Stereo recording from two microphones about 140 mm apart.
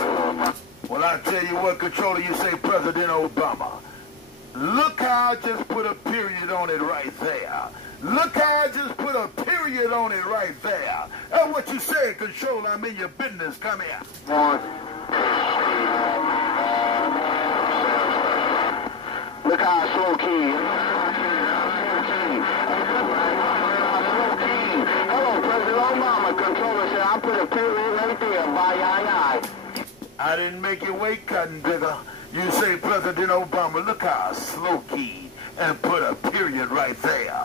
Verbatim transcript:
Well, I tell you what, Controller, you say President Obama. Look how I just put a period on it right there. Look how I just put a period on it right there. That's what you say, Controller. I'm in your business. Come here. Look how I slow key. Hello, President Obama. Controller said I put a period right there. Bye, aye, aye. I didn't make you wait, cutting digger. You say President Obama, look how I slow key and put a period right there.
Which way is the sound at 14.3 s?
35° left (ahead or behind).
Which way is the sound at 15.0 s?
35° left (ahead or behind).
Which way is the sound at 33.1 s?
35° left (ahead or behind).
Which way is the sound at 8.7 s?
35° left (ahead or behind).